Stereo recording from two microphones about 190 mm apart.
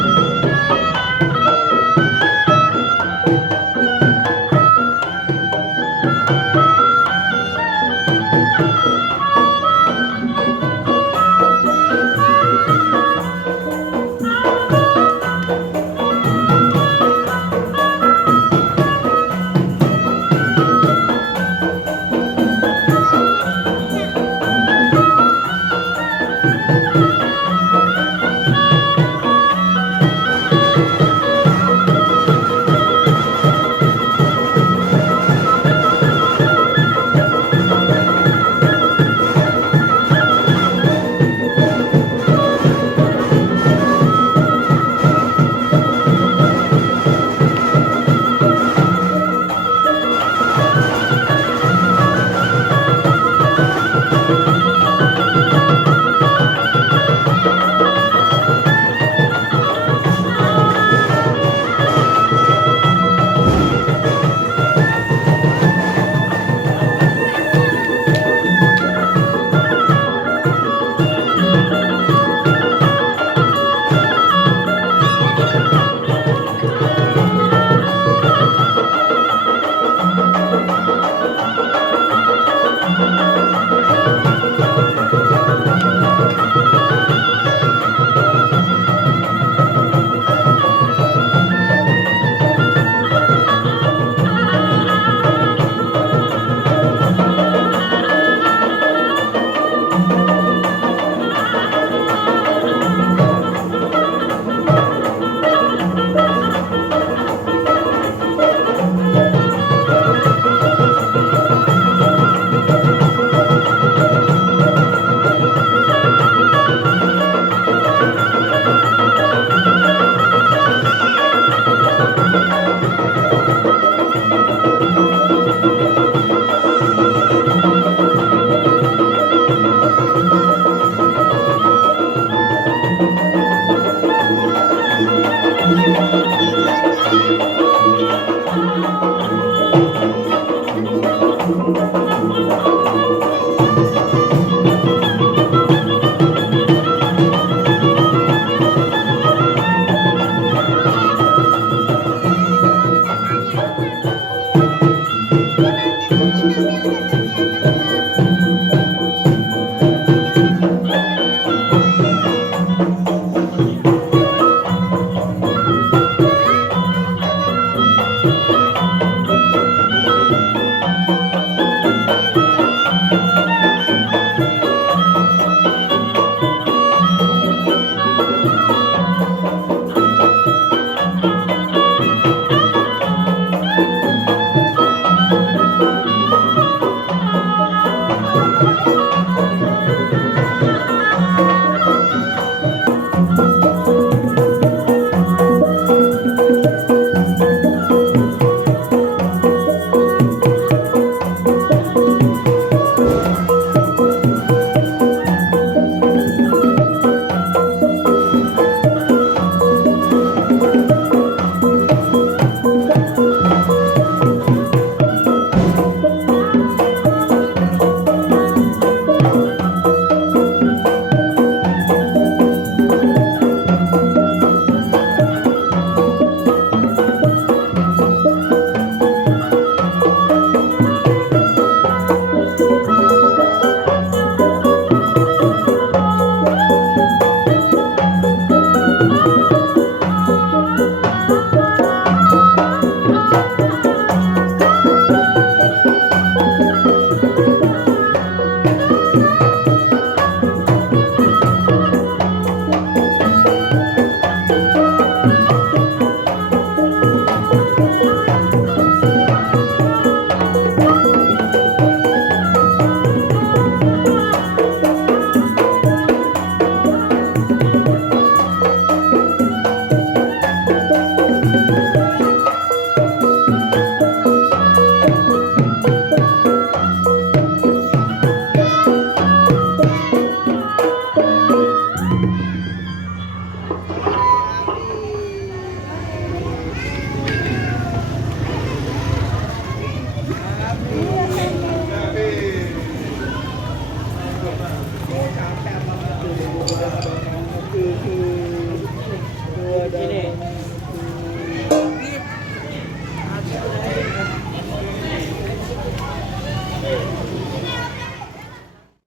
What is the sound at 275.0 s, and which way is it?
Music, 60° right (ahead or behind).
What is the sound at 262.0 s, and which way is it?
Music, 45° right (ahead or behind).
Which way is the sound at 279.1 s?
55° right (ahead or behind).